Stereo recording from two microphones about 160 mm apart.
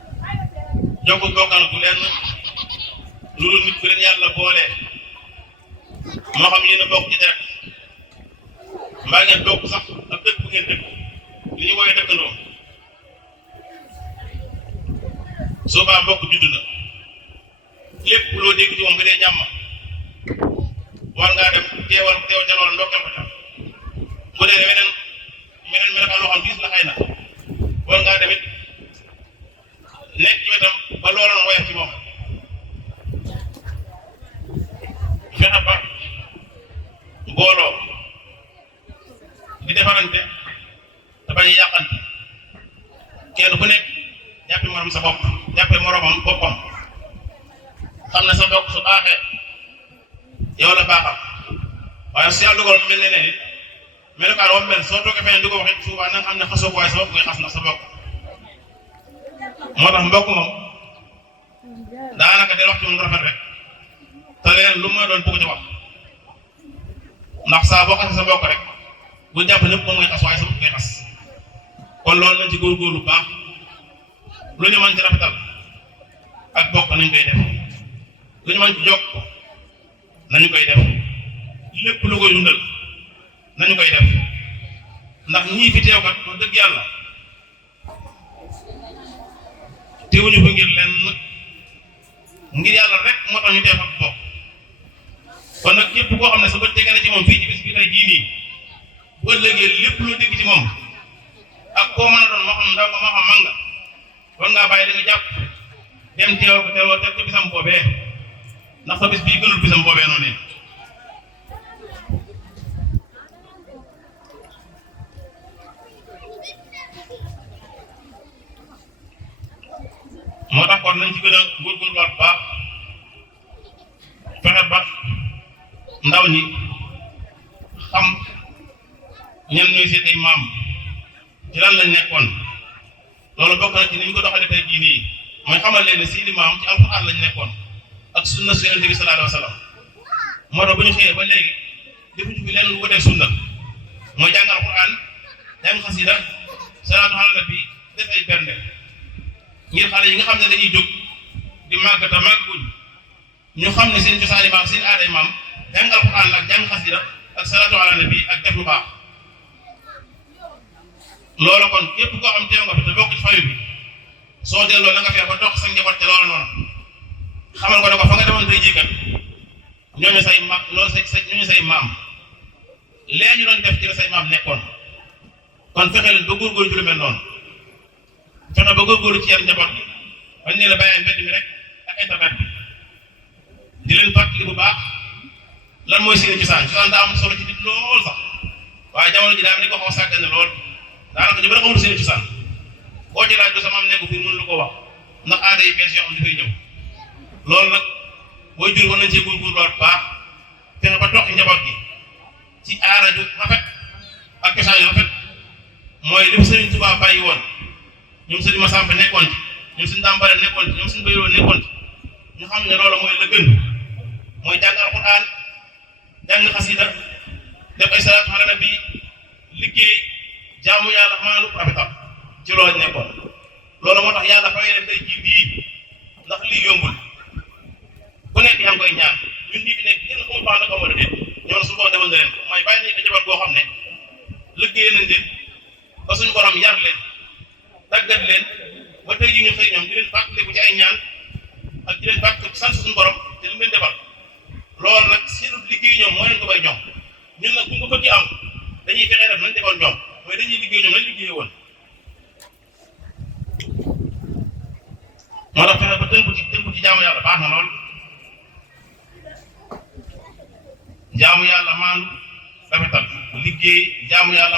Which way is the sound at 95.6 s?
45° right (ahead or behind).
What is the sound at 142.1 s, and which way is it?
A man's voice, 45° right (ahead or behind).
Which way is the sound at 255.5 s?
45° right (ahead or behind).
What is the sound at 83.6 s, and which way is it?
A man's voice, 45° right (ahead or behind).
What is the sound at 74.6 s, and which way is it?
A man's voice, 45° right (ahead or behind).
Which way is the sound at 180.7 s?
45° right (ahead or behind).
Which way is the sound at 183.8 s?
45° right (ahead or behind).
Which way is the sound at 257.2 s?
45° right (ahead or behind).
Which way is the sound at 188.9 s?
45° right (ahead or behind).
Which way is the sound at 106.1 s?
45° right (ahead or behind).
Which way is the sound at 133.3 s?
45° right (ahead or behind).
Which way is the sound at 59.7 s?
45° right (ahead or behind).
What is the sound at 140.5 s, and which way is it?
A man's voice, 45° right (ahead or behind).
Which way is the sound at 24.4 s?
45° right (ahead or behind).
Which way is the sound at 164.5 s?
45° right (ahead or behind).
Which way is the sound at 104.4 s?
45° right (ahead or behind).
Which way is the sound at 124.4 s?
45° right (ahead or behind).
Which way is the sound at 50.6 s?
45° right (ahead or behind).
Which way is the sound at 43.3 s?
45° right (ahead or behind).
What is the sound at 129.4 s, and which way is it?
A man's voice, 45° right (ahead or behind).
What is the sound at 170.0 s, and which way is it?
A man's voice, 45° right (ahead or behind).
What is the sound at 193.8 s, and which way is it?
A man's voice, 45° right (ahead or behind).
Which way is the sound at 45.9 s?
50° right (ahead or behind).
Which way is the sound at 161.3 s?
45° right (ahead or behind).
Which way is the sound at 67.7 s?
45° right (ahead or behind).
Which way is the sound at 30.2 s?
45° right (ahead or behind).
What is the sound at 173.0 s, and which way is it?
A man's voice, 45° right (ahead or behind).